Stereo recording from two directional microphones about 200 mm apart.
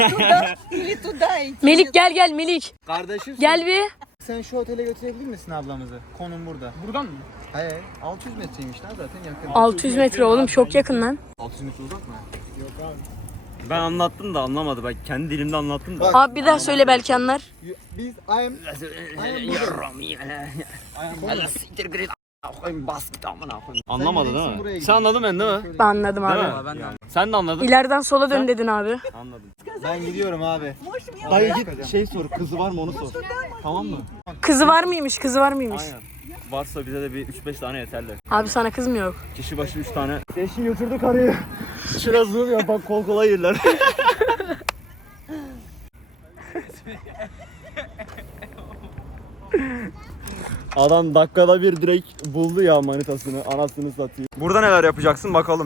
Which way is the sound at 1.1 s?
5° right (ahead or behind).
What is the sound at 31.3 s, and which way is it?
Speech, 50° right (ahead or behind).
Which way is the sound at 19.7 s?
15° right (ahead or behind).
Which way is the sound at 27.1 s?
25° right (ahead or behind).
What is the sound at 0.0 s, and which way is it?
Speech, 50° right (ahead or behind).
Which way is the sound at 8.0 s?
25° right (ahead or behind).